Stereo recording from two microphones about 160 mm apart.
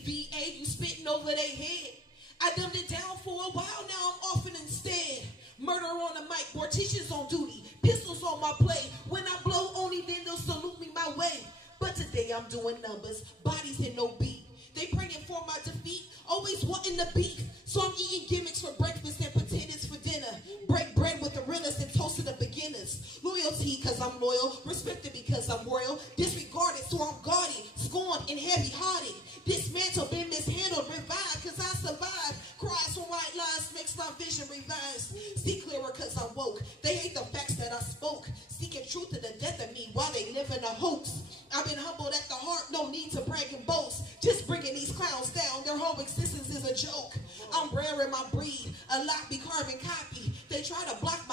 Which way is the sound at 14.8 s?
25° left (ahead or behind).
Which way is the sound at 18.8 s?
25° left (ahead or behind).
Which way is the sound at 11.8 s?
20° left (ahead or behind).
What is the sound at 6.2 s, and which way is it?
Music, 25° left (ahead or behind).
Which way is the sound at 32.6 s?
25° left (ahead or behind).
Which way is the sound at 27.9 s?
25° left (ahead or behind).